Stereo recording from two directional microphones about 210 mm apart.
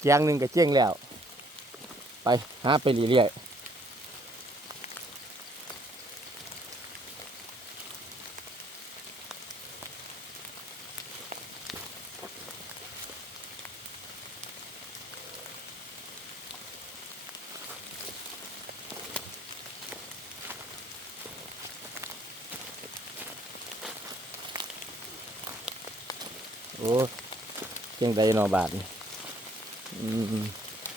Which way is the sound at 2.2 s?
20° right (ahead or behind).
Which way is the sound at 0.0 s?
15° right (ahead or behind).